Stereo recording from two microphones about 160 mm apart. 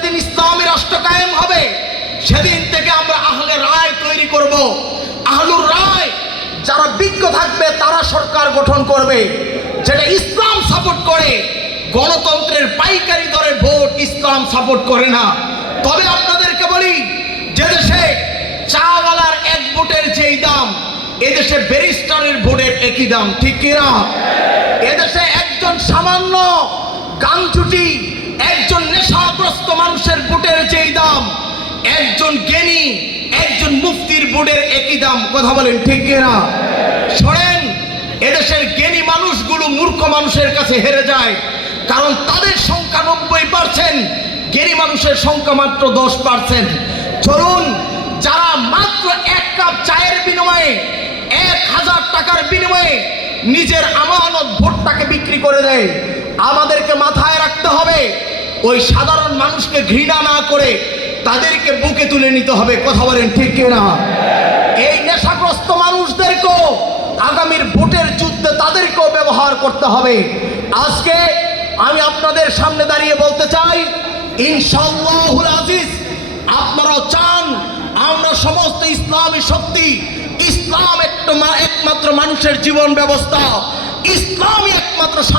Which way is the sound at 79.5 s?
25° right (ahead or behind).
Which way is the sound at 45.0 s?
30° right (ahead or behind).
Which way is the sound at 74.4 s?
45° right (ahead or behind).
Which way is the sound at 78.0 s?
35° right (ahead or behind).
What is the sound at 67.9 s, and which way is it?
Music, 25° right (ahead or behind).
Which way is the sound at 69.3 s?
20° right (ahead or behind).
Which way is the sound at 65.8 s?
25° right (ahead or behind).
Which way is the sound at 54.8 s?
25° right (ahead or behind).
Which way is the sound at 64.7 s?
25° right (ahead or behind).